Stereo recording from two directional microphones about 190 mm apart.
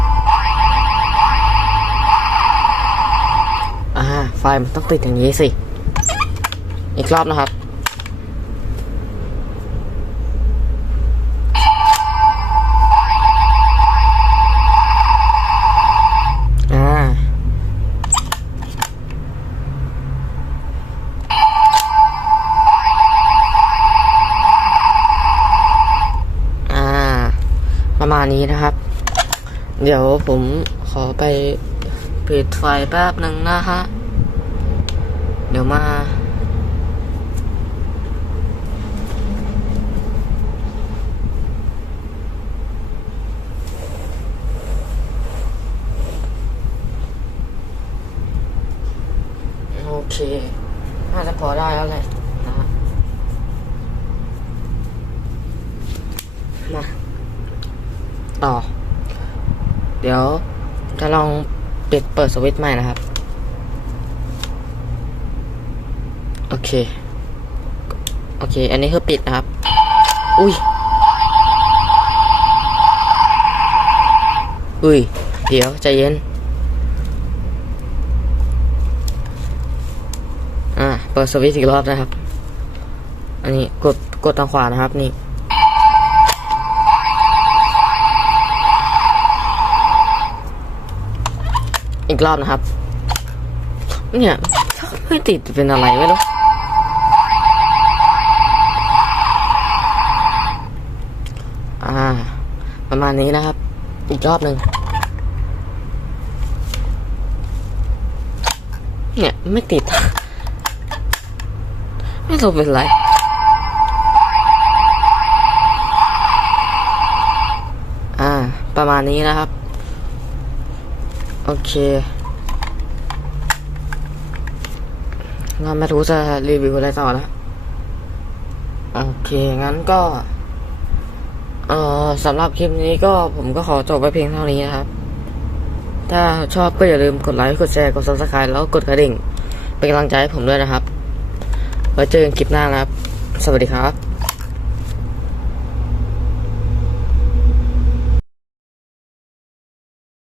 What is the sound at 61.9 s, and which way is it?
Speech, centre (ahead or behind).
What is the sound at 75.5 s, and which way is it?
Speech, centre (ahead or behind).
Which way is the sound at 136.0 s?
10° right (ahead or behind).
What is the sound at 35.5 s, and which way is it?
Speech, centre (ahead or behind).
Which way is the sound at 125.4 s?
5° right (ahead or behind).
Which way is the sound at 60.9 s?
5° left (ahead or behind).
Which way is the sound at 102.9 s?
10° left (ahead or behind).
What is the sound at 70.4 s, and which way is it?
Speech, centre (ahead or behind).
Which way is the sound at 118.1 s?
5° left (ahead or behind).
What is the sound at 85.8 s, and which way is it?
Music, centre (ahead or behind).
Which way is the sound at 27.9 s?
5° left (ahead or behind).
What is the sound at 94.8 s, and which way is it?
Music, 10° right (ahead or behind).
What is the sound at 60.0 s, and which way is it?
Vehicle, 15° left (ahead or behind).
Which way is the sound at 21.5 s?
Centre (ahead or behind).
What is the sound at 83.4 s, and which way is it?
Speech, 5° right (ahead or behind).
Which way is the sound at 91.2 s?
5° right (ahead or behind).